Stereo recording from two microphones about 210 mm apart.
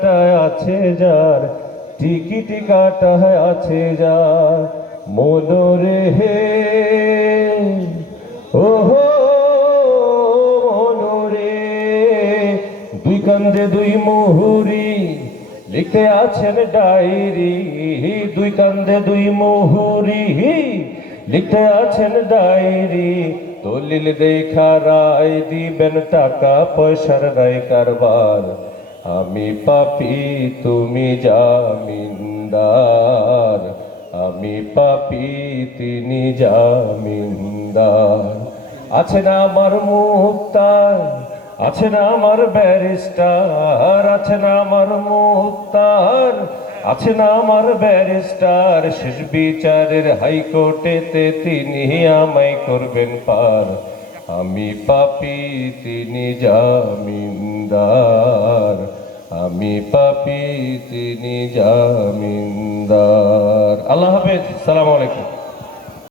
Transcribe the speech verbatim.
আছে যার টিকিট কাটা আছে যার মনরে হে ওহো মনরে দুই কান্দে দুই মুহুরি লিখতে আছেন ডায়েরি দুই কান্দে দুই মুহুরি লিখতে আছেন ডায়েরি দলিল দেখা রায় দিবেন টাকা পয়সার নাই কারবার আমি পাপী তুমি জামিনদার আমি পাপী তিনি জামিনদার আছে না আমার মুক্তার আছে না আমার ব্যারিস্টার আছে না আমার মুক্তার আছে না আমার ব্যারিস্টার শেষ বিচারের হাইকোর্টেতে তিনি আমায় করবেন পার আমি পাপী তিনি জামিনদার আমি পাপী তিনি জামিনদার। আল্লাহ হাফেজ, আসসালামু আলাইকুম।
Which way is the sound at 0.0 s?
45° left (ahead or behind).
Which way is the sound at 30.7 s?
45° left (ahead or behind).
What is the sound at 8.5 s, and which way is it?
Mantra, 40° left (ahead or behind).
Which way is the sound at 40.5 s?
40° left (ahead or behind).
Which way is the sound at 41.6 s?
45° left (ahead or behind).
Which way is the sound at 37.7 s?
40° left (ahead or behind).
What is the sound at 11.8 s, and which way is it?
Music, 40° left (ahead or behind).